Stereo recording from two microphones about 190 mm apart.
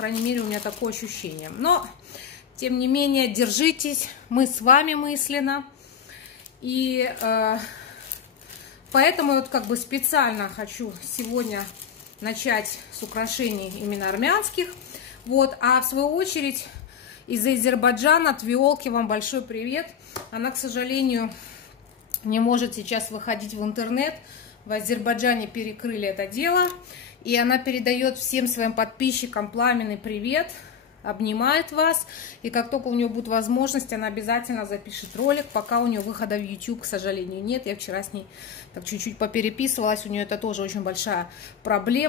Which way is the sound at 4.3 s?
40° left (ahead or behind).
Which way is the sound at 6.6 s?
60° left (ahead or behind).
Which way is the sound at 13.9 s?
60° left (ahead or behind).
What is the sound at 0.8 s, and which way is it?
A woman's voice, 60° left (ahead or behind).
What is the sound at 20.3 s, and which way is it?
A woman's voice, 55° left (ahead or behind).